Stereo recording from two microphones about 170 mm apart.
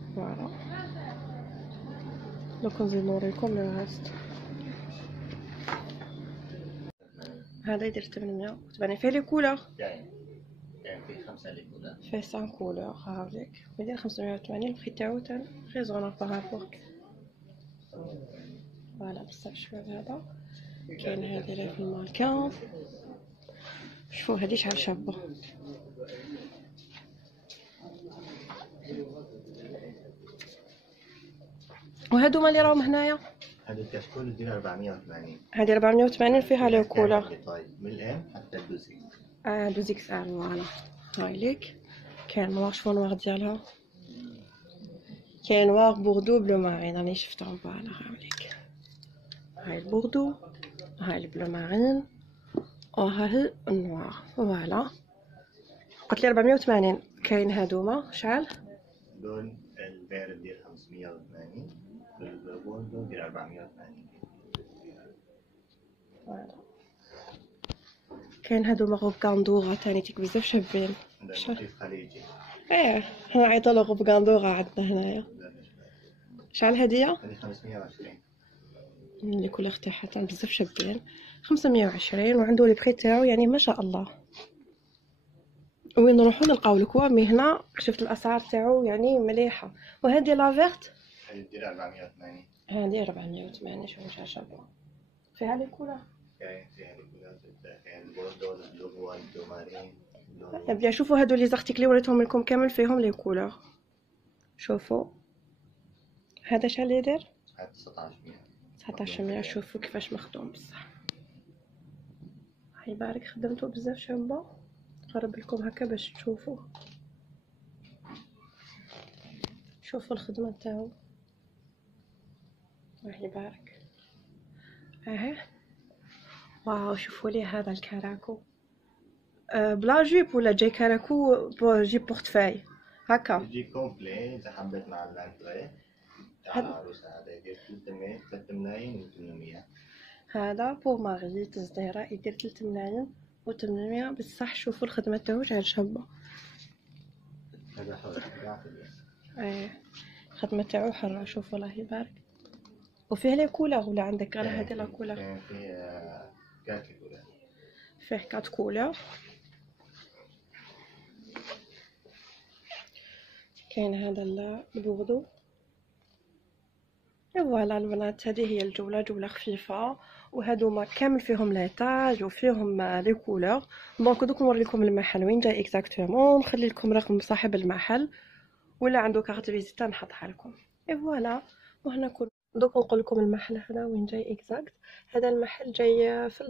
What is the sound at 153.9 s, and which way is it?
Speech, 15° right (ahead or behind).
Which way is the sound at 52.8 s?
35° left (ahead or behind).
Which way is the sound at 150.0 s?
5° right (ahead or behind).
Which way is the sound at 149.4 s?
15° right (ahead or behind).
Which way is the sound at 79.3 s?
40° left (ahead or behind).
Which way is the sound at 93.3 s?
35° right (ahead or behind).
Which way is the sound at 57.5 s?
Centre (ahead or behind).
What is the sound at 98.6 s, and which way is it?
Speech, centre (ahead or behind).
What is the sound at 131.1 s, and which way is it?
Speech, 15° left (ahead or behind).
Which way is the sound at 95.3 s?
35° right (ahead or behind).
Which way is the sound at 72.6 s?
45° left (ahead or behind).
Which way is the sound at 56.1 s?
Centre (ahead or behind).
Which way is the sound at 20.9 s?
40° left (ahead or behind).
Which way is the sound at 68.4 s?
15° left (ahead or behind).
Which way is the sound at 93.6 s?
35° right (ahead or behind).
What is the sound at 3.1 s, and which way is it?
Speech, 20° left (ahead or behind).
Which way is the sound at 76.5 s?
50° left (ahead or behind).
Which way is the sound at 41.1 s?
35° left (ahead or behind).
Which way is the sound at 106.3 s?
5° right (ahead or behind).